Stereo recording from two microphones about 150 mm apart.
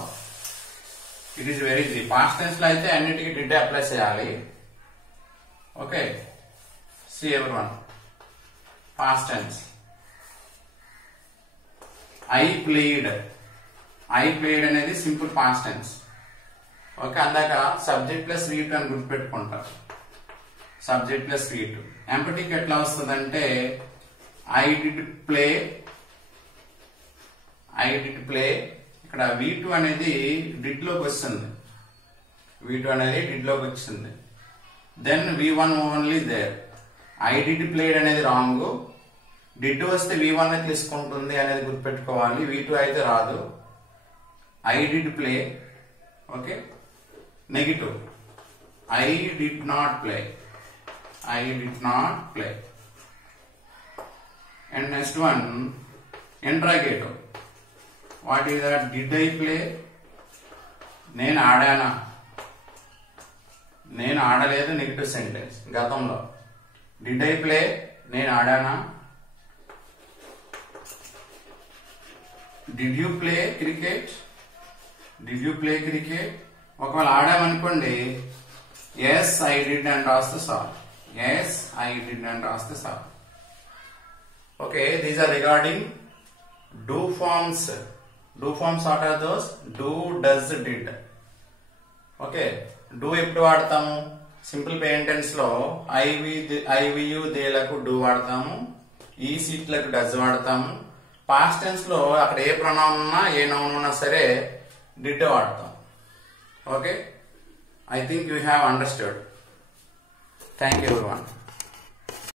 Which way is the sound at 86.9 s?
15° left (ahead or behind).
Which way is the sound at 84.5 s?
15° left (ahead or behind).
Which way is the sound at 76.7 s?
15° left (ahead or behind).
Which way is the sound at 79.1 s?
15° left (ahead or behind).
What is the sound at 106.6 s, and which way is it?
A man's voice, 10° left (ahead or behind).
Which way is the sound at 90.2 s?
Centre (ahead or behind).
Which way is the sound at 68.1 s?
10° left (ahead or behind).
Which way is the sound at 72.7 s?
5° left (ahead or behind).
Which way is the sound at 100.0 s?
5° left (ahead or behind).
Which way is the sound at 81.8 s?
20° left (ahead or behind).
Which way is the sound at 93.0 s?
Centre (ahead or behind).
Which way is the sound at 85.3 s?
Centre (ahead or behind).